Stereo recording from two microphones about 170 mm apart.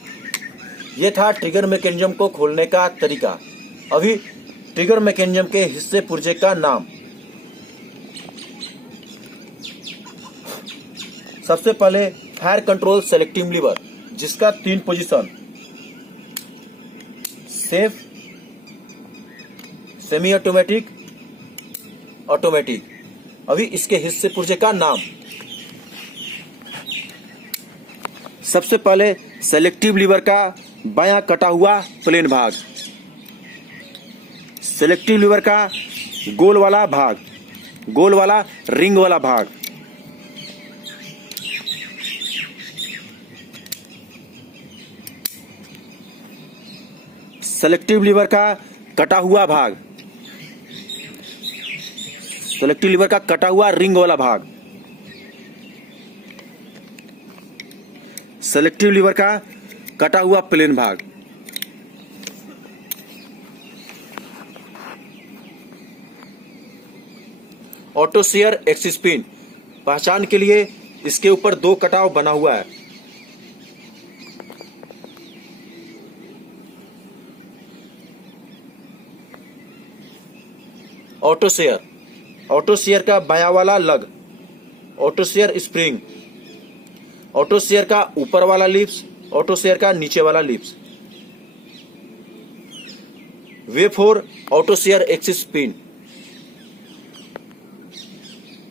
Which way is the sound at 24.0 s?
25° right (ahead or behind).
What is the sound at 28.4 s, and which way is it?
Speech, 55° right (ahead or behind).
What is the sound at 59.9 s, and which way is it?
A man's voice, 70° right (ahead or behind).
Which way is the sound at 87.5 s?
30° right (ahead or behind).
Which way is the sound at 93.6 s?
30° right (ahead or behind).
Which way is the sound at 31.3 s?
40° right (ahead or behind).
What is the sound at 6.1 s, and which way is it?
A man's voice, 30° right (ahead or behind).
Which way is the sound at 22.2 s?
25° right (ahead or behind).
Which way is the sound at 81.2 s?
35° right (ahead or behind).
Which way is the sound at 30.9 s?
55° right (ahead or behind).